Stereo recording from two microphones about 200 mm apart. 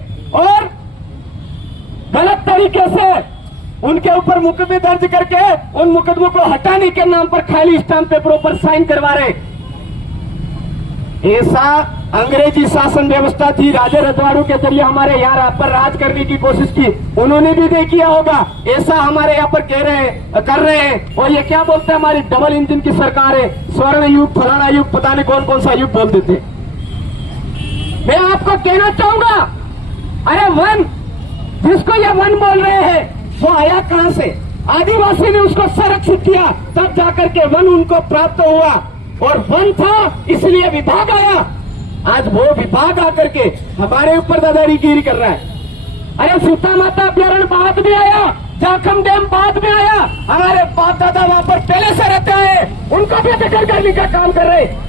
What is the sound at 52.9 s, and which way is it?
A man's voice, 45° left (ahead or behind).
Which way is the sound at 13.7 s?
25° left (ahead or behind).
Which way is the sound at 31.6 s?
20° left (ahead or behind).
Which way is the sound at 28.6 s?
20° left (ahead or behind).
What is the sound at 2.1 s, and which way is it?
A man's voice, 30° left (ahead or behind).